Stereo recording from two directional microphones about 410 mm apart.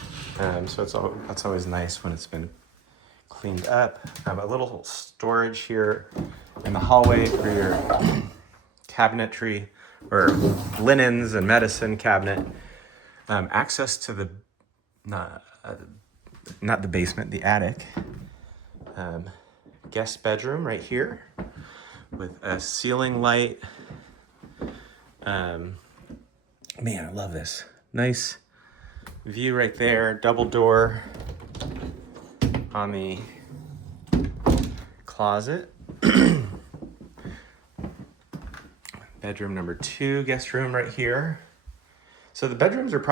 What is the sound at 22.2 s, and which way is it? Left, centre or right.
Speech, centre.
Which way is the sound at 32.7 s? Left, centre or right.
Centre.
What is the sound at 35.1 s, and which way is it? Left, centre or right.
Speech, centre.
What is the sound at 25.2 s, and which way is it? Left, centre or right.
Speech, right.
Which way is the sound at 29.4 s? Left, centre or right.
Centre.